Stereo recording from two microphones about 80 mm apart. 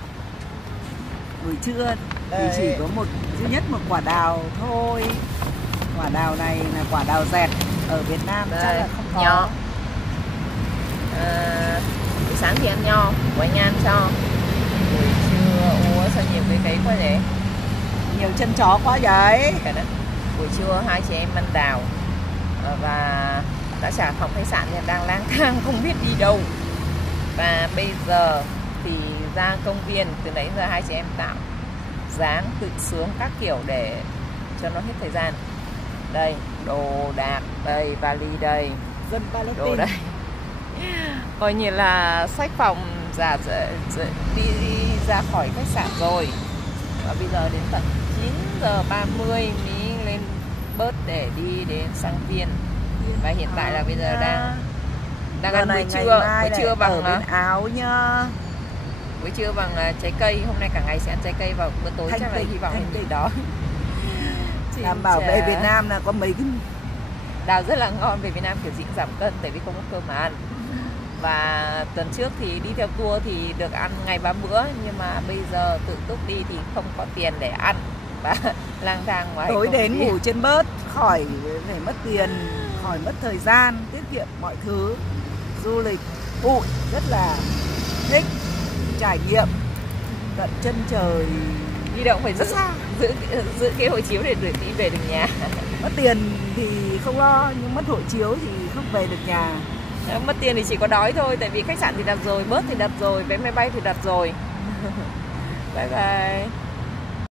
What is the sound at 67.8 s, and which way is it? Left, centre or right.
Speech, left.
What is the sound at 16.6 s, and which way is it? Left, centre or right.
Speech, left.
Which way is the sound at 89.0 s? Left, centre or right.
Left.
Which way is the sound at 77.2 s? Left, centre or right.
Left.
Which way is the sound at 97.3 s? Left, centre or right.
Left.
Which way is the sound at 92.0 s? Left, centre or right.
Left.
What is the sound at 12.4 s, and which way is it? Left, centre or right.
Speech, left.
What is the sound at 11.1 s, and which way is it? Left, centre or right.
Vehicle, centre.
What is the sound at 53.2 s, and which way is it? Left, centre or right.
Speech, centre.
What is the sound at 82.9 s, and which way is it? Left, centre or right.
Speech, left.